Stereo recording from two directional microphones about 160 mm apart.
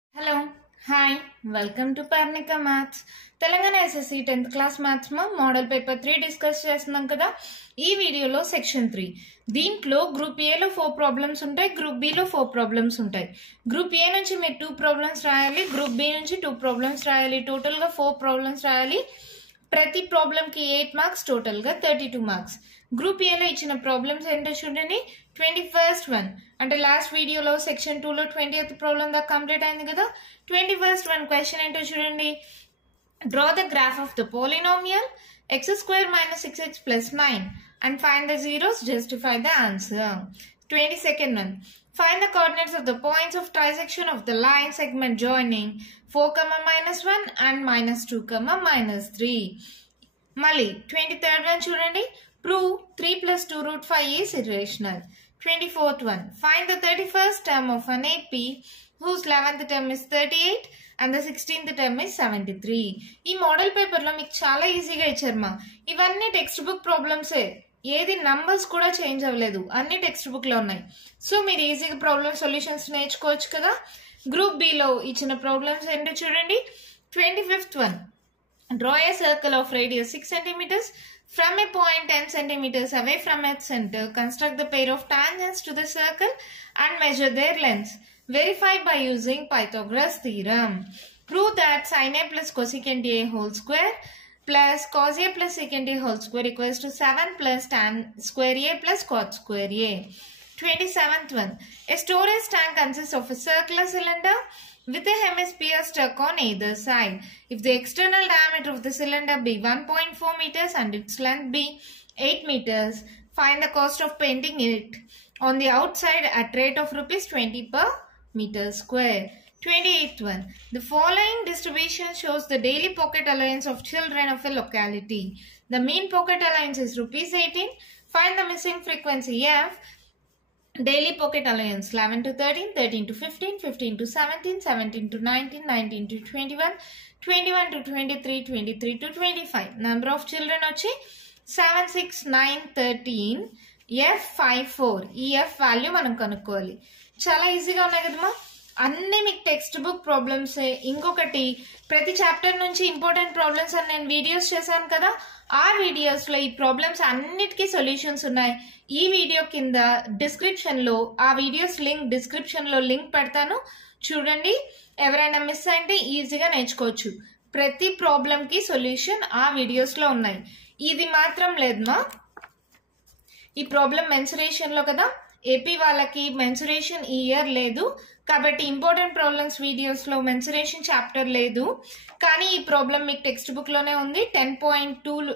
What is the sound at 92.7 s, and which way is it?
A woman's voice, 40° right (ahead or behind).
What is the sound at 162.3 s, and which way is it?
A woman's voice, 35° right (ahead or behind).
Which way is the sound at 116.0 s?
45° right (ahead or behind).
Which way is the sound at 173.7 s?
35° right (ahead or behind).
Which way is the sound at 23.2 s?
35° right (ahead or behind).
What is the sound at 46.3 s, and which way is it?
A woman's voice, 40° right (ahead or behind).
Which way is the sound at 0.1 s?
40° right (ahead or behind).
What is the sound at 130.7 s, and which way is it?
A woman's voice, 45° right (ahead or behind).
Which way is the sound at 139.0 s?
35° right (ahead or behind).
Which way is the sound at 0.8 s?
35° right (ahead or behind).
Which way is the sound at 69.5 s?
35° right (ahead or behind).